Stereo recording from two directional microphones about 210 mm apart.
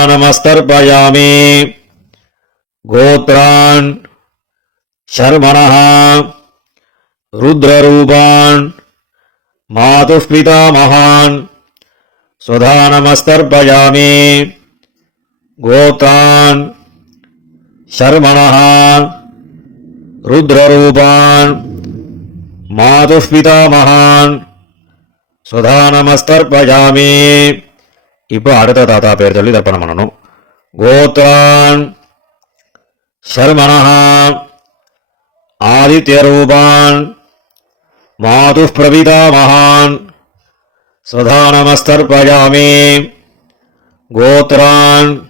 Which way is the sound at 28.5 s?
45° left (ahead or behind).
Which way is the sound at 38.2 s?
40° left (ahead or behind).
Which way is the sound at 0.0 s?
40° left (ahead or behind).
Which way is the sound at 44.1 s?
40° left (ahead or behind).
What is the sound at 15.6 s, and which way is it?
Mantra, 40° left (ahead or behind).